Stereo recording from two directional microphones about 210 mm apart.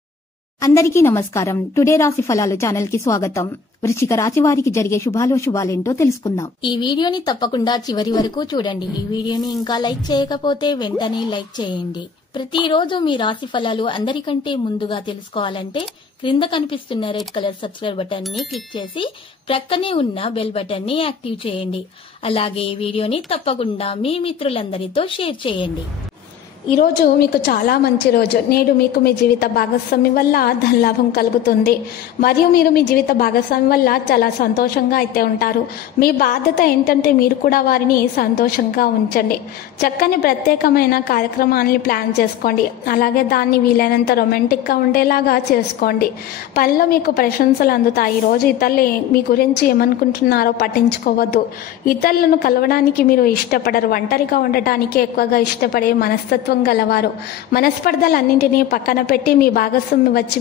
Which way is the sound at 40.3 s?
45° left (ahead or behind).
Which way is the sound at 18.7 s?
25° left (ahead or behind).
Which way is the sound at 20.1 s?
25° left (ahead or behind).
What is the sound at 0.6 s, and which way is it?
A woman's voice, 15° left (ahead or behind).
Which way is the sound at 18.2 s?
Centre (ahead or behind).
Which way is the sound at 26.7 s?
45° left (ahead or behind).